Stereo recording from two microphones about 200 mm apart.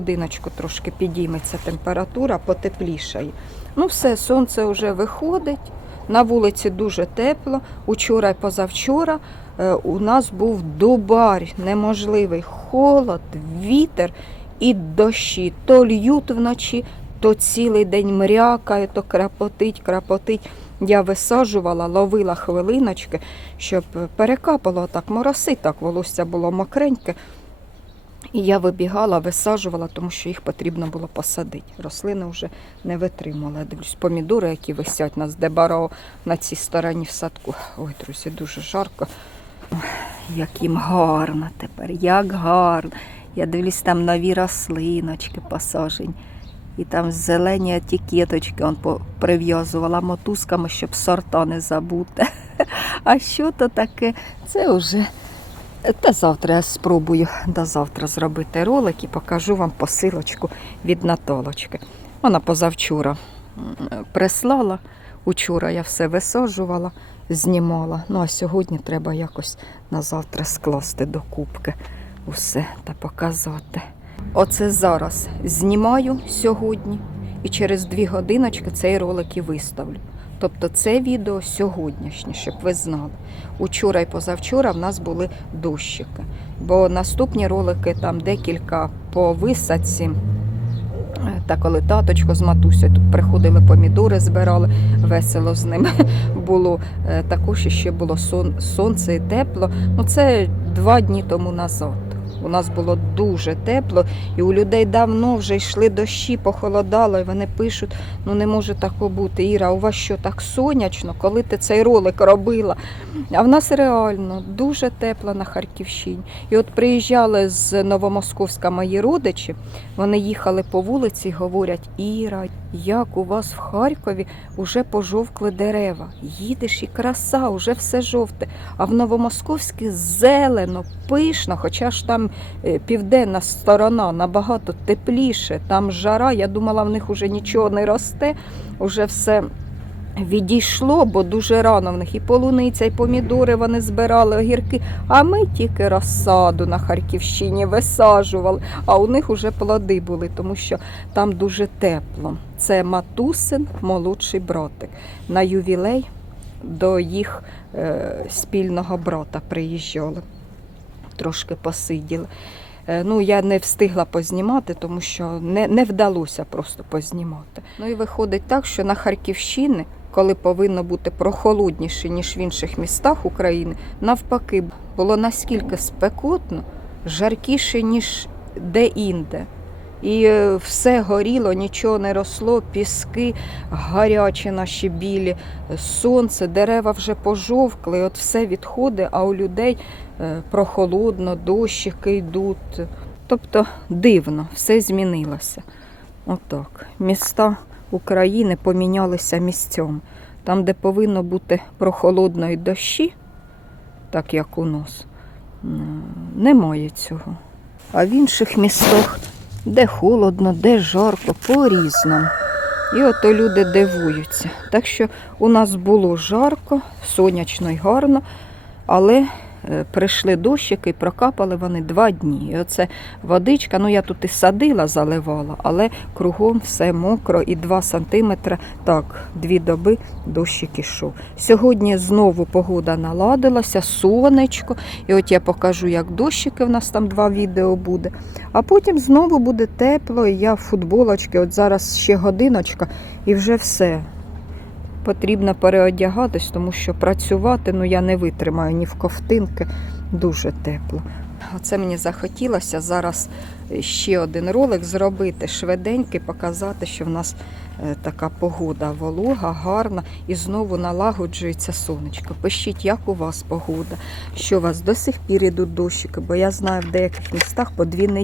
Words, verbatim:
Годиночку трошки підійметься температура, потеплішає. Ну все, сонце вже виходить, на вулиці дуже тепло. Учора і позавчора е, у нас був дубар, неможливий холод, вітер і дощі. То льють вночі, то цілий день мрякає, то крапотить, крапотить. Я висаджувала, ловила хвилиночки, щоб перекапало так, мороси, так волосся було мокреньке. І я вибігала, висаджувала, тому що їх потрібно було посадити. Рослини вже не витримали. Я дивлюсь, помідори, які висять на здебаро на цій стороні в садку. Ой, друзі, дуже жарко. Ой, як їм гарно тепер, як гарно. Я дивлюсь, там нові рослиночки посаджені. І там зелені етикеточки он прив'язувала мотузками, щоб сорта не забути. А що то таке? Це вже... Та завтра я спробую до завтра зробити ролик і покажу вам посилочку від Наталочки. Вона позавчора прислала, учора я все висаджувала, знімала. Ну а сьогодні треба якось на завтра скласти до кубки усе та показати. Оце зараз знімаю сьогодні і через дві годиночки цей ролик і виставлю. Тобто це відео сьогоднішнє, щоб ви знали. Учора і позавчора в нас були дощики. Бо наступні ролики, там декілька по висадці, та коли таточко з матусею тут приходили, помідори збирали, весело з ними було. Також ще було сон, сонце і тепло. Ну це два дні тому назад. У нас було дуже тепло, і у людей давно вже йшли дощі, похолодало, і вони пишуть, ну не може такого бути. Іра, у вас що, так сонячно, коли ти цей ролик робила? А в нас реально дуже тепло на Харківщині. І от приїжджали з Новомосковська мої родичі, вони їхали по вулиці і говорять, Іра, як у вас в Харкові вже пожовкли дерева. Їдеш і краса, вже все жовте. А в Новомосковську зелено, пишно, хоча ж там південна сторона набагато тепліше, там жара, я думала, в них вже нічого не росте, вже все відійшло, бо дуже рано в них і полуниця, і помідори вони збирали, огірки, а ми тільки розсаду на Харківщині висаджували, а у них вже плоди були, тому що там дуже тепло. Це матусин молодший братик. На ювілей до їх е, спільного брата приїжджали. Трошки посиділи. Ну, я не встигла познімати, тому що не, не вдалося просто познімати. Ну і виходить так, що на Харківщині, коли повинно бути прохолодніше, ніж в інших містах України, навпаки, було наскільки спекотно, жаркіше, ніж де-інде. І все горіло, нічого не росло, піски гарячі наші білі, сонце, дерева вже пожовкли, от все відходить, а у людей прохолодно, дощики йдуть. Тобто дивно, все змінилося. Отак. Міста України помінялися місцем. Там, де повинно бути прохолодно і дощі, так як у нас, немає цього. А в інших містах де холодно, де жарко, по-різному. І ото люди дивуються. Так що у нас було жарко, сонячно й гарно, але прийшли дощики і прокапали вони два дні. І оце водичка, ну я тут і садила, заливала, але кругом все мокро і два сантиметри, так, дві доби дощик ішов. Сьогодні знову погода наладилася, сонечко, і от я покажу, як дощики, в нас там два відео буде. А потім знову буде тепло, і я в футболочці, от зараз ще годиночка, і вже все. Потрібно переодягатись, тому що працювати, ну я не витримаю ні в ковтинки, дуже тепло. Оце мені захотілося зараз ще один ролик зробити, швиденький, показати, що в нас така погода волога, гарна і знову налагоджується сонечко. Пишіть, як у вас погода, що у вас до сих пір ідуть дощики, бо я знаю, в деяких містах по дві неділі.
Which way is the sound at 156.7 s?
10° right (ahead or behind).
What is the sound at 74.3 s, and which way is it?
Speech, 5° right (ahead or behind).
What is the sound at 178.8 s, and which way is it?
Speech, 5° right (ahead or behind).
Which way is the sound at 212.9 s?
5° left (ahead or behind).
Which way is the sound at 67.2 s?
20° left (ahead or behind).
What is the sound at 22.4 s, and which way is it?
Speech, 5° right (ahead or behind).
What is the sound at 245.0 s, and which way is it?
Speech, 10° left (ahead or behind).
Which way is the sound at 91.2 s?
5° right (ahead or behind).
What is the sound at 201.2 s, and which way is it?
A woman's voice, 10° left (ahead or behind).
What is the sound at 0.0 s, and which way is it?
A woman's voice, 5° right (ahead or behind).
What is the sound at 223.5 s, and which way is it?
Speech, 5° left (ahead or behind).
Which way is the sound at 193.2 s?
5° left (ahead or behind).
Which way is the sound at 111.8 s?
5° right (ahead or behind).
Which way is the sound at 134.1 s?
10° right (ahead or behind).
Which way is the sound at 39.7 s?
10° left (ahead or behind).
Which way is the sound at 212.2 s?
45° right (ahead or behind).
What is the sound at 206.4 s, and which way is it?
A woman's voice, 10° left (ahead or behind).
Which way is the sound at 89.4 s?
5° right (ahead or behind).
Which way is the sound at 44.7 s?
10° left (ahead or behind).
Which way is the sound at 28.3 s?
5° right (ahead or behind).